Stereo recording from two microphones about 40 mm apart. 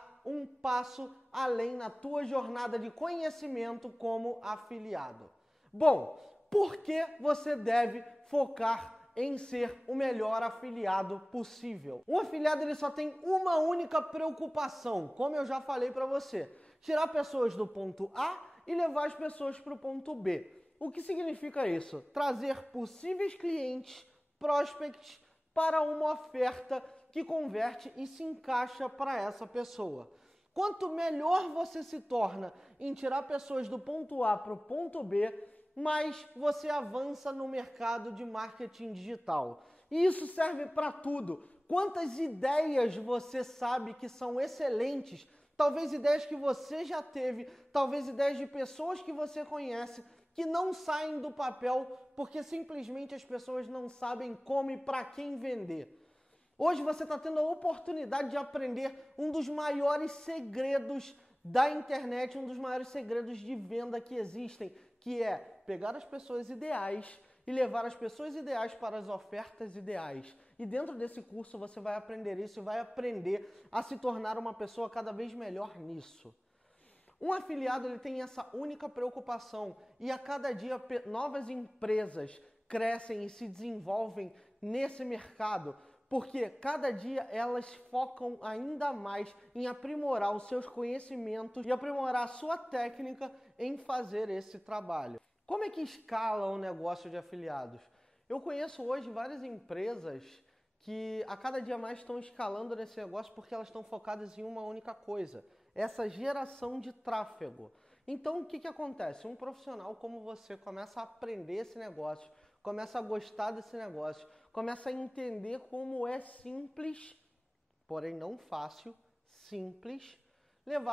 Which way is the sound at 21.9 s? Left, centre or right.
Centre.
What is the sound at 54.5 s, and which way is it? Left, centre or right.
A man's voice, centre.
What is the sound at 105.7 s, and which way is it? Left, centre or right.
A woman's voice, centre.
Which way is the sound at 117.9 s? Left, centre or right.
Centre.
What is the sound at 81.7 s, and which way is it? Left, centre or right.
Speech, left.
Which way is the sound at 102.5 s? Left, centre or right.
Centre.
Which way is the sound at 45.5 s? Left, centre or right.
Centre.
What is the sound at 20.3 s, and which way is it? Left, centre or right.
Speech, centre.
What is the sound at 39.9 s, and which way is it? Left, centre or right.
Speech, centre.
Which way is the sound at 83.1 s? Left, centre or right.
Centre.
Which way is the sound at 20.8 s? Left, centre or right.
Left.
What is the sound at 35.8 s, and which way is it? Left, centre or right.
Speech, left.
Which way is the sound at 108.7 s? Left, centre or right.
Left.